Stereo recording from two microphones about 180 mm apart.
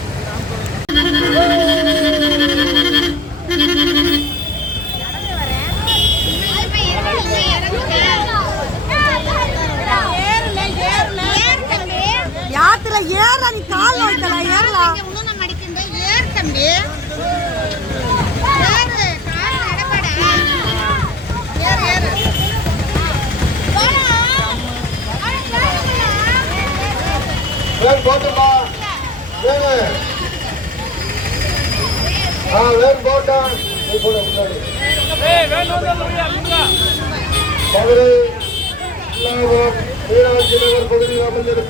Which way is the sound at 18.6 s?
50° left (ahead or behind).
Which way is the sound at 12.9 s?
20° right (ahead or behind).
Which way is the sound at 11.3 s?
35° left (ahead or behind).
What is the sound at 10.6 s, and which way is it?
Vehicle, centre (ahead or behind).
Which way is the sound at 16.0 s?
55° left (ahead or behind).